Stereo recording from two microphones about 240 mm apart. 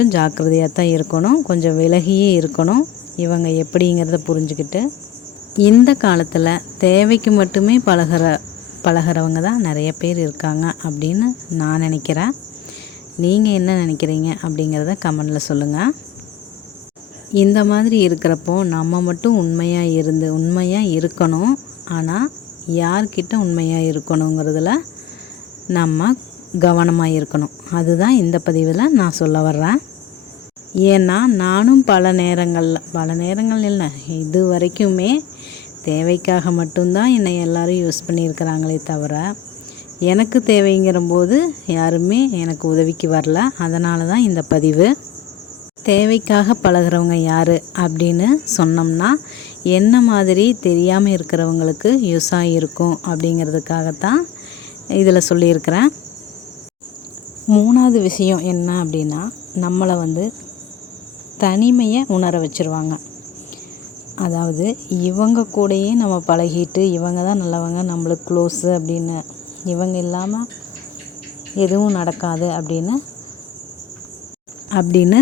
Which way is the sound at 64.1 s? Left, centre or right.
Left.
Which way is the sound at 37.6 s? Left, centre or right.
Left.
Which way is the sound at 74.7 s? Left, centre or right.
Left.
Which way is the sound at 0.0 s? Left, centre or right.
Left.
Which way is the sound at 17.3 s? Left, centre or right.
Left.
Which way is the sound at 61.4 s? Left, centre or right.
Left.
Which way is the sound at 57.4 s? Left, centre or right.
Left.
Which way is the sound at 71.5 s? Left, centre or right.
Left.